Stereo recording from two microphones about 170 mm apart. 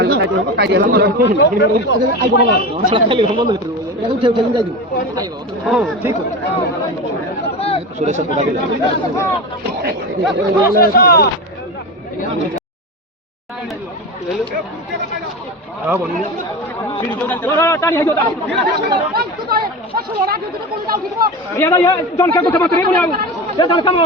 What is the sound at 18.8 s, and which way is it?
Speech, 65° right (ahead or behind).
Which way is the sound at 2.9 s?
30° right (ahead or behind).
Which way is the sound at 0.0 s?
85° right.